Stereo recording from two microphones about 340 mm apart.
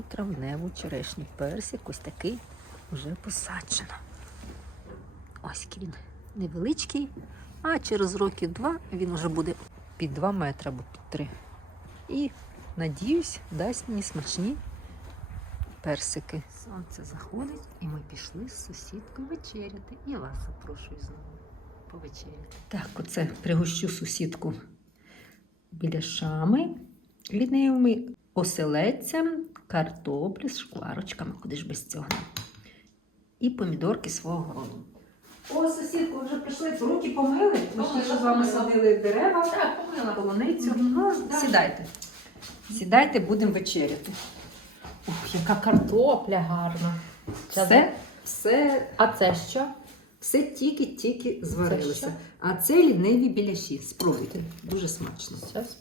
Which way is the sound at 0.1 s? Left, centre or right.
Centre.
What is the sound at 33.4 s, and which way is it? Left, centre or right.
Speech, centre.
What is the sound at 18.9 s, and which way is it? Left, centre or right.
Speech, right.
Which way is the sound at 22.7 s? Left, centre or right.
Centre.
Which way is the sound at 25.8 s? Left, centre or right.
Centre.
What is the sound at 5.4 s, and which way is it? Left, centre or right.
Whispering, centre.